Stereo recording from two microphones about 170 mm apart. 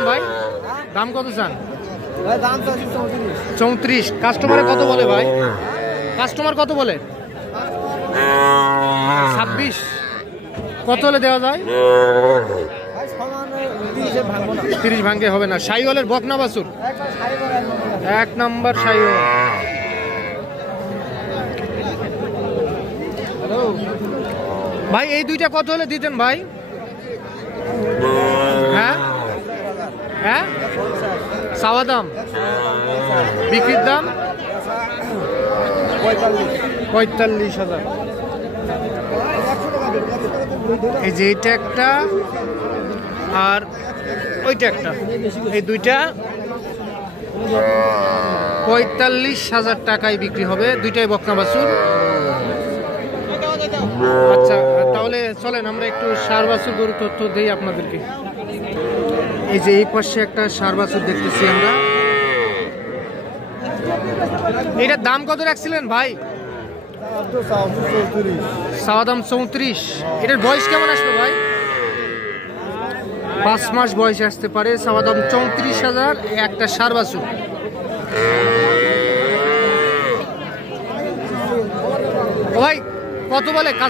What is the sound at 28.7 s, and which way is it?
Music, centre (ahead or behind).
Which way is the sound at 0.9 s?
10° left (ahead or behind).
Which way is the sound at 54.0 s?
20° left (ahead or behind).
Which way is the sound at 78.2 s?
20° right (ahead or behind).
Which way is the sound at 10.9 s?
10° left (ahead or behind).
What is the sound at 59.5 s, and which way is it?
Speech, 10° left (ahead or behind).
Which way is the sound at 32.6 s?
35° left (ahead or behind).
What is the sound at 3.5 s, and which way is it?
Speech, 5° left (ahead or behind).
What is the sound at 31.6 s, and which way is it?
Speech, centre (ahead or behind).